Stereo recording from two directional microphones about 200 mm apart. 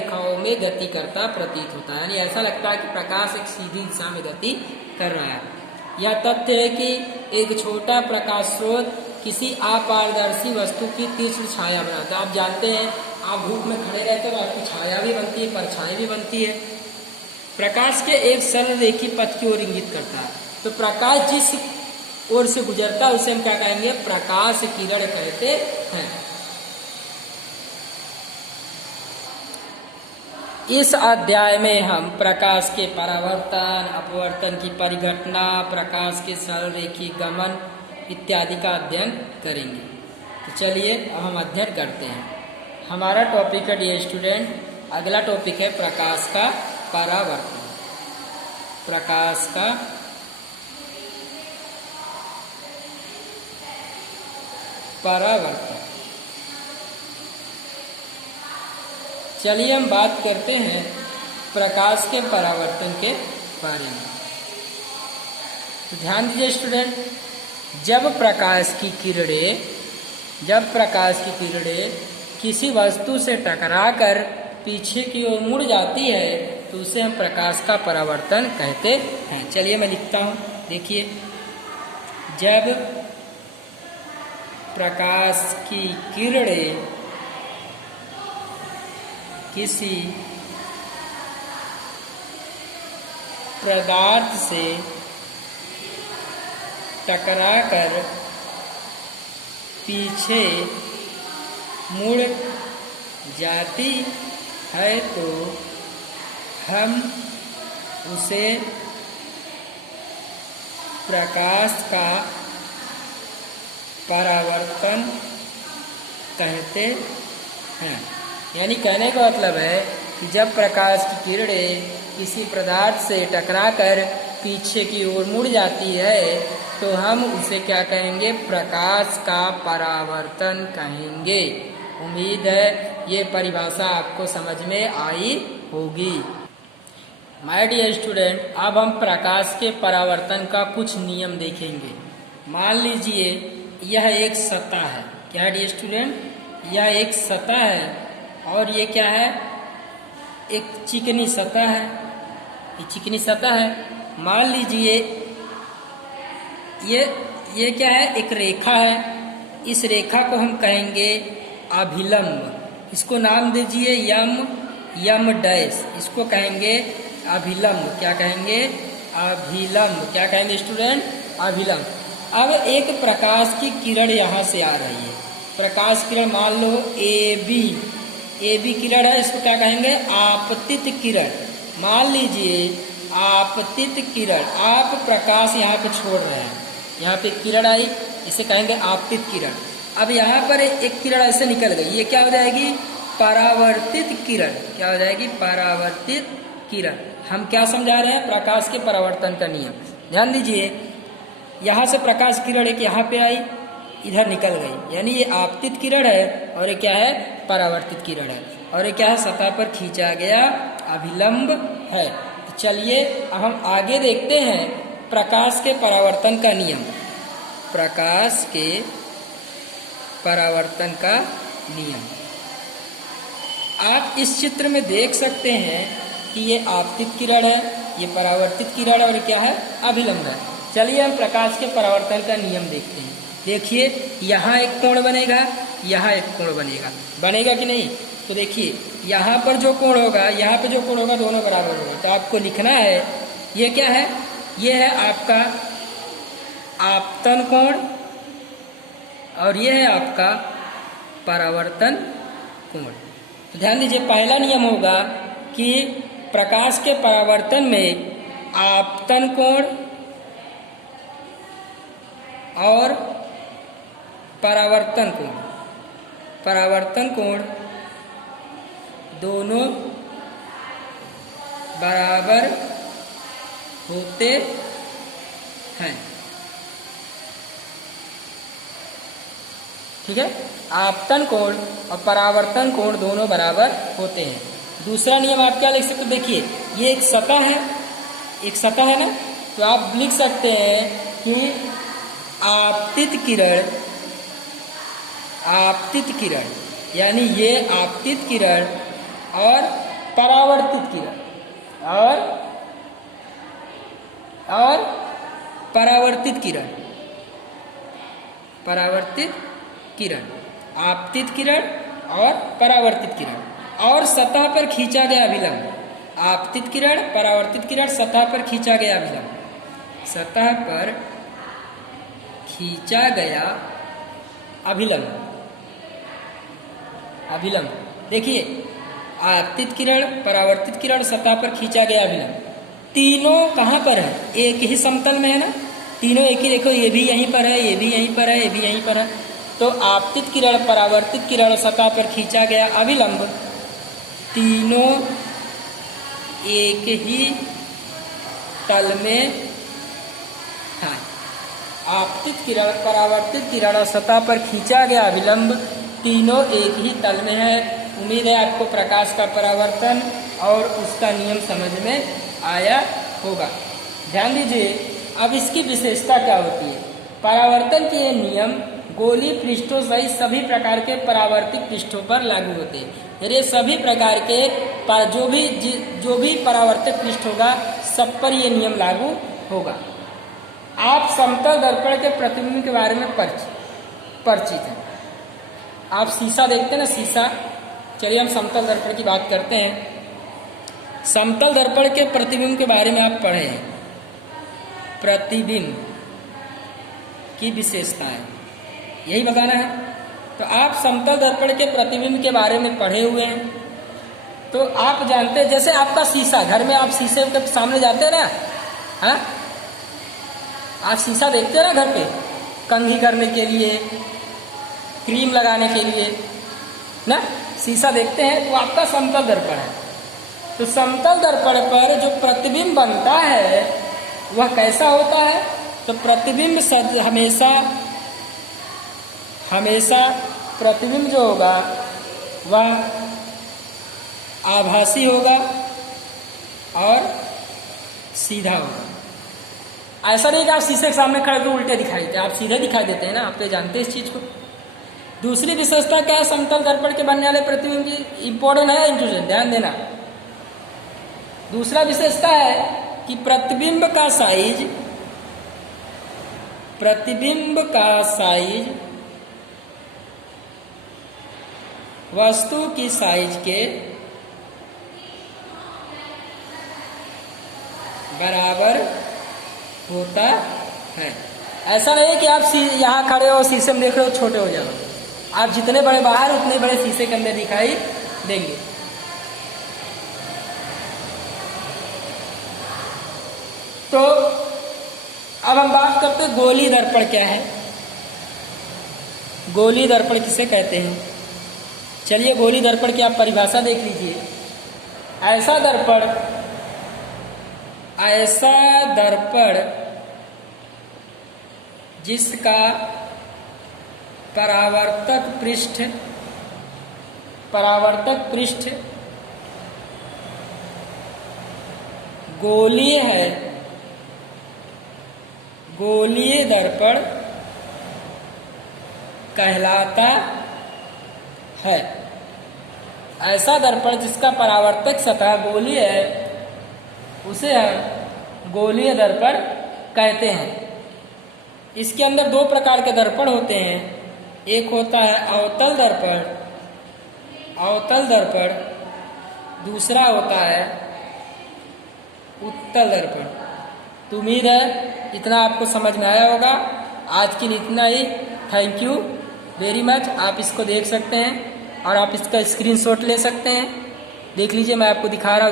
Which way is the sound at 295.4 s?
40° left (ahead or behind).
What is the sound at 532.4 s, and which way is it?
A woman's voice, 30° left (ahead or behind).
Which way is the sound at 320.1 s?
45° left (ahead or behind).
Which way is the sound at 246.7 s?
50° left (ahead or behind).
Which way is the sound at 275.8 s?
50° left (ahead or behind).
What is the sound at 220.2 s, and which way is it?
A woman's voice, 45° left (ahead or behind).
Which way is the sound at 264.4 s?
45° left (ahead or behind).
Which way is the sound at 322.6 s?
45° left (ahead or behind).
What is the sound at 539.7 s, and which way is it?
A woman's voice, 40° left (ahead or behind).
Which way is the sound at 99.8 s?
40° left (ahead or behind).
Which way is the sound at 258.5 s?
45° left (ahead or behind).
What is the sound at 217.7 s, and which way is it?
Speech, 40° left (ahead or behind).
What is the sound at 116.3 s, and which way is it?
Speech, 40° left (ahead or behind).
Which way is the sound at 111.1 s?
35° left (ahead or behind).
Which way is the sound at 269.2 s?
50° left (ahead or behind).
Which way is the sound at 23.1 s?
30° left (ahead or behind).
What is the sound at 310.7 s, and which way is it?
A woman's voice, 40° left (ahead or behind).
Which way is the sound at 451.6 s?
5° left (ahead or behind).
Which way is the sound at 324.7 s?
35° left (ahead or behind).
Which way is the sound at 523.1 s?
25° left (ahead or behind).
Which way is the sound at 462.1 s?
40° left (ahead or behind).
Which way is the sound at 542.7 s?
40° left (ahead or behind).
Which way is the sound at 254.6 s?
30° left (ahead or behind).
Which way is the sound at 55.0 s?
30° left (ahead or behind).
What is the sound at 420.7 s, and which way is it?
A woman's voice, 20° left (ahead or behind).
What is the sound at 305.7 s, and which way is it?
A woman's voice, 45° left (ahead or behind).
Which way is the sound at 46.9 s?
30° left (ahead or behind).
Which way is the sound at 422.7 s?
20° left (ahead or behind).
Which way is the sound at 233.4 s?
45° left (ahead or behind).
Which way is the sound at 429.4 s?
40° left (ahead or behind).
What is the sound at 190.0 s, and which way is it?
A woman's voice, 45° left (ahead or behind).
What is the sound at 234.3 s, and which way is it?
A man's voice, 55° left (ahead or behind).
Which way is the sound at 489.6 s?
25° left (ahead or behind).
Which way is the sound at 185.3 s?
35° left (ahead or behind).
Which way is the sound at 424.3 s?
15° left (ahead or behind).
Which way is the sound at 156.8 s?
45° left (ahead or behind).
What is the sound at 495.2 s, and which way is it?
Speech, 20° left (ahead or behind).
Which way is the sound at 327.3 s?
30° left (ahead or behind).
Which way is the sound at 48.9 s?
30° left (ahead or behind).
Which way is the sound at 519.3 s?
40° left (ahead or behind).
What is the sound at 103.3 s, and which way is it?
Speech, 40° left (ahead or behind).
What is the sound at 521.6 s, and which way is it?
Speech, 35° left (ahead or behind).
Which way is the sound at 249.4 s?
50° left (ahead or behind).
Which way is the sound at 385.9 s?
20° left (ahead or behind).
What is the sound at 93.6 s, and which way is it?
Speech, 35° left (ahead or behind).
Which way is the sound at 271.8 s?
50° left (ahead or behind).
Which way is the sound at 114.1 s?
40° left (ahead or behind).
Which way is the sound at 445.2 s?
30° left (ahead or behind).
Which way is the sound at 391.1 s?
40° left (ahead or behind).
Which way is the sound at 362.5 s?
Centre (ahead or behind).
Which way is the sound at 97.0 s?
40° left (ahead or behind).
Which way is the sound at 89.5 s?
45° left (ahead or behind).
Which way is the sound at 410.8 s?
20° left (ahead or behind).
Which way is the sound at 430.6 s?
20° left (ahead or behind).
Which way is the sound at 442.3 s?
25° left (ahead or behind).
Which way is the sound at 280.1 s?
20° left (ahead or behind).